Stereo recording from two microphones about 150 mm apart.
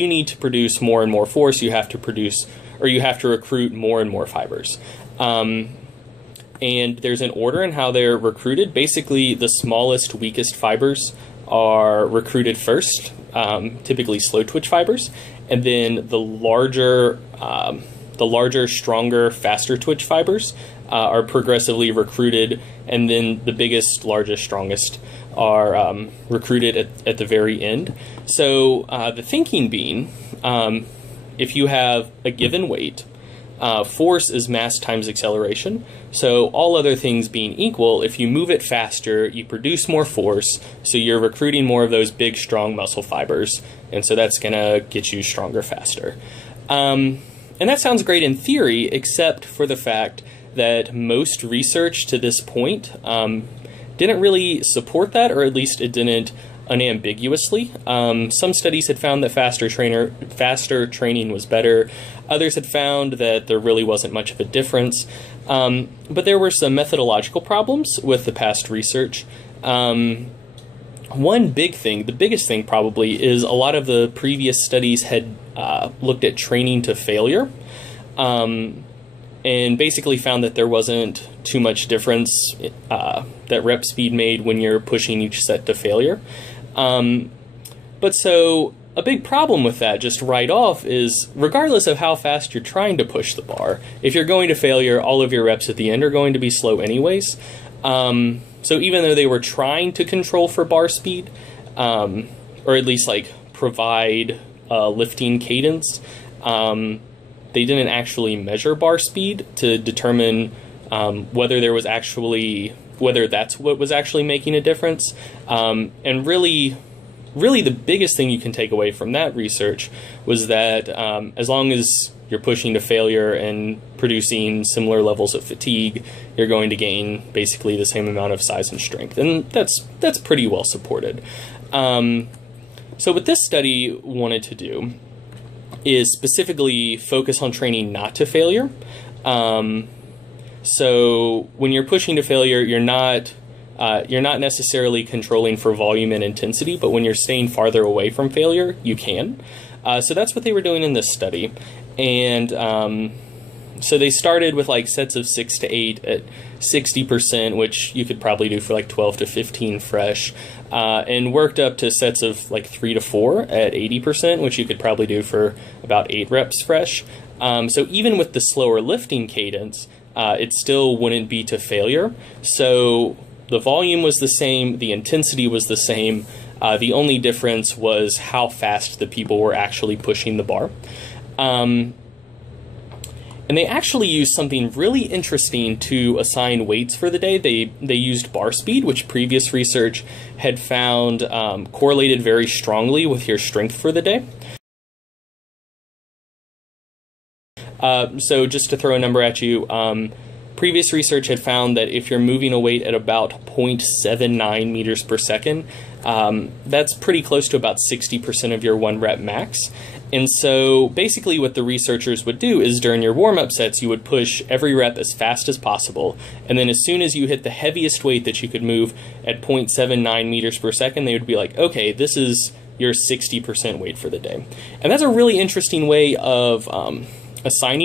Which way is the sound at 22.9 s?
5° right (ahead or behind).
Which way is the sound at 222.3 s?
60° left (ahead or behind).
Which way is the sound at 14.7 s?
5° right (ahead or behind).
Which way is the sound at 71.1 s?
10° right (ahead or behind).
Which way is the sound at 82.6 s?
5° right (ahead or behind).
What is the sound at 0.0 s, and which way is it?
Speech, 10° right (ahead or behind).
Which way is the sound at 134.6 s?
5° right (ahead or behind).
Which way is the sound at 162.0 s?
5° right (ahead or behind).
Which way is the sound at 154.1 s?
10° right (ahead or behind).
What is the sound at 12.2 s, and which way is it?
Speech, 15° right (ahead or behind).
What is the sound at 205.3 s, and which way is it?
Speech, 10° right (ahead or behind).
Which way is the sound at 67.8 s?
60° left (ahead or behind).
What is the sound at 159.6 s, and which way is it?
Speech, 5° right (ahead or behind).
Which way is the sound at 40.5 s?
60° left (ahead or behind).